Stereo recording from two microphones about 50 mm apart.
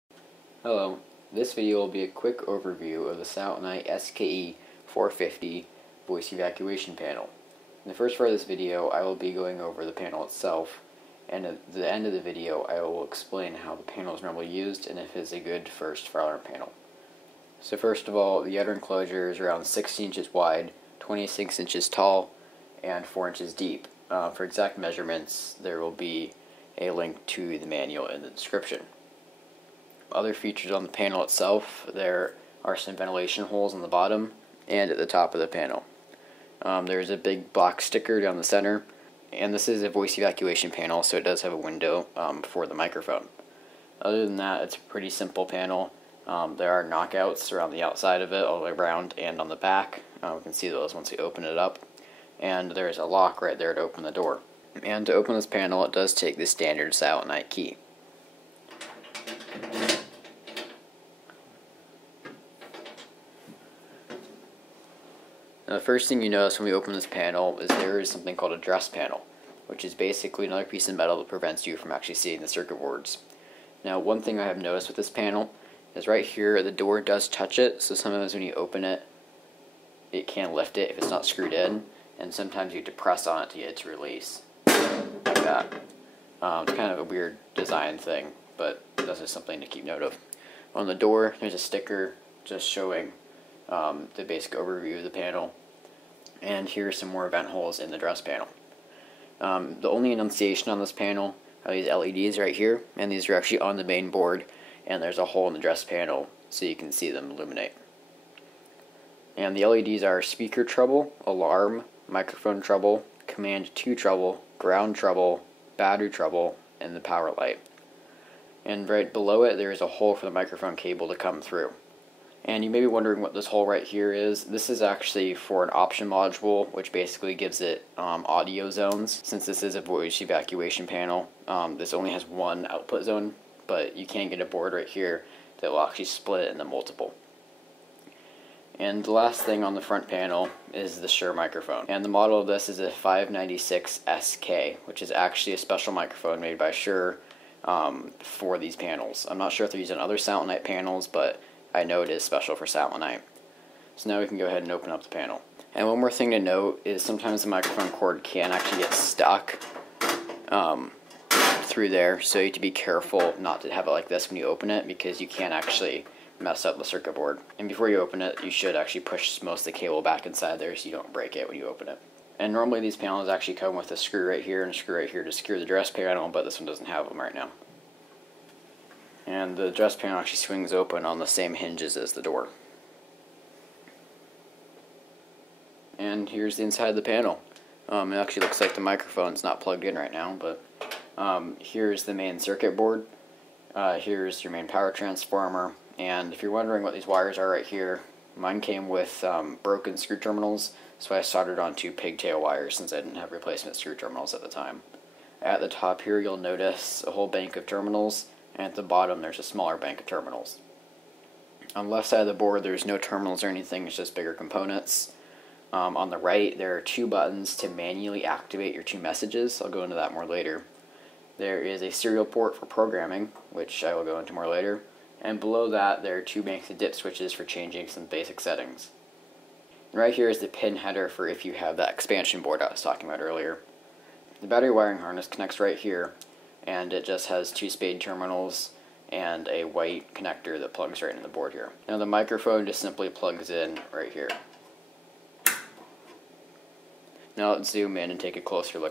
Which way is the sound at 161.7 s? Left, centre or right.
Left.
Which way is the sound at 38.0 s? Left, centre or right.
Centre.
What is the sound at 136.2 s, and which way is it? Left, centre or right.
Speech, centre.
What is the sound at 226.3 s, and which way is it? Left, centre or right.
Speech, centre.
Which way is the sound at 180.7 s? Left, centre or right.
Left.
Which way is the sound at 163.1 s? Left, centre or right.
Centre.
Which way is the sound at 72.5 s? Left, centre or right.
Centre.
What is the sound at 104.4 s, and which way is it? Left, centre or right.
Speech, centre.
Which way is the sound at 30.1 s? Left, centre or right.
Left.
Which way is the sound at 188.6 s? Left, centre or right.
Left.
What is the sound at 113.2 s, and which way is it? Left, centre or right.
Speech, centre.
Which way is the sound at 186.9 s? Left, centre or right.
Left.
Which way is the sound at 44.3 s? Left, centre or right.
Centre.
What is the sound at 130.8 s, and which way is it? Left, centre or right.
Speech, centre.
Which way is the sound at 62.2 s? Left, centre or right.
Centre.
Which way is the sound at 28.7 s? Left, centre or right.
Left.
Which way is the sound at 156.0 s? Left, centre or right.
Left.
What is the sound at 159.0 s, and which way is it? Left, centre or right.
Speech, centre.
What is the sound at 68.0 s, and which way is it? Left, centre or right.
Speech, left.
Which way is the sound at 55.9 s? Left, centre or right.
Left.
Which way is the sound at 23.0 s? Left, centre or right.
Left.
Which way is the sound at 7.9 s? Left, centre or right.
Left.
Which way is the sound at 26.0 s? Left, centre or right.
Left.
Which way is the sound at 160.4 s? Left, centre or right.
Centre.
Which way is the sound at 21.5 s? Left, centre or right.
Left.